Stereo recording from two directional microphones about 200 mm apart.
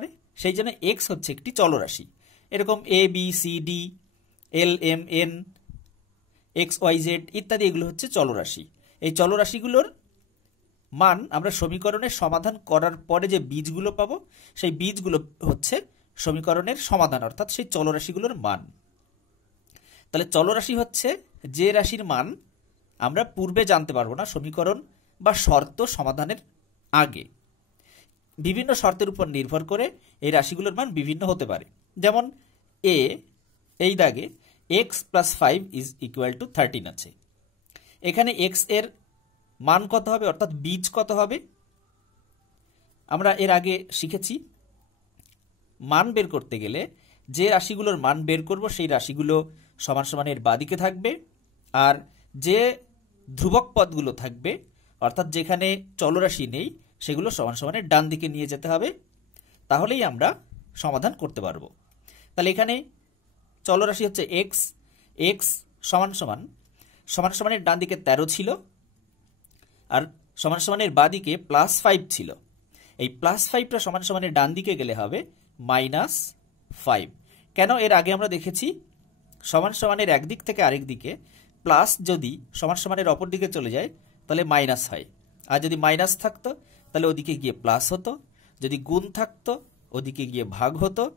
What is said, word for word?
সেই জন্য এক্স হচ্ছে একটি চলরাশি। এরকম A B C D L M N x Y Z ইত্যাদি এগুলো হচ্ছে চলরাশি। এই চলরাশিগুলোর মান আমরা সমীকরণের সমাধান করার পরে যে বীজগুলো পাবো সেই বীজগুলো হচ্ছে সমীকরণের সমাধান, অর্থাৎ সেই চলরাশিগুলোর মান। তাহলে চলরাশি হচ্ছে যে রাশির মান আমরা পূর্বে জানতে পারবো না সমীকরণ বা শর্ত সমাধানের আগে। বিভিন্ন শর্তের উপর নির্ভর করে এই রাশিগুলোর মান বিভিন্ন হতে পারে। যেমন এ এই দাগে x plus five is equal to thirteen আছে। এখানে এক্স এর মান কত হবে, অর্থাৎ বীজ কত হবে? আমরা এর আগে শিখেছি মান বের করতে গেলে যে রাশিগুলোর মান বের করব সেই রাশিগুলো সমান সমান এর বাদিকে থাকবে, আর যে ধ্রুবক পদগুলো থাকবে অর্থাৎ যেখানে চলরাশি নেই সেগুলো সমান সমানের ডান দিকে নিয়ে যেতে হবে, তাহলেই আমরা সমাধান করতে পারবো। তাহলে এখানে চলরাশি হচ্ছে এক্স, এক্স সমান সমান সমান সমানের ডান দিকে তেরো ছিল আর সমান সমানের বাদিকে প্লাস ফাইভ ছিল। এই প্লাস ফাইভটা সমান সমানের ডান দিকে গেলে হবে মাইনাস ফাইভ। কেন? এর আগে আমরা দেখেছি সমান সমানের একদিক থেকে আরেক দিকে প্লাস যদি সমান সমানের অপর দিকে চলে যায় তাহলে মাইনাস হয়, আর যদি মাইনাস থাকতো তাহলে ওদিকে গিয়ে প্লাস হতো, যদি গুণ থাকতো ওদিকে গিয়ে ভাগ হতো,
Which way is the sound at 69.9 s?
35° left (ahead or behind).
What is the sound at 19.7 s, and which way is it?
Speech, 35° left (ahead or behind).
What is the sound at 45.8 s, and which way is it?
Speech, 30° left (ahead or behind).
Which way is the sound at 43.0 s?
30° left (ahead or behind).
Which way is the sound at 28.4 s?
35° left (ahead or behind).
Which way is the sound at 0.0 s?
35° left (ahead or behind).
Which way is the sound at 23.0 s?
35° left (ahead or behind).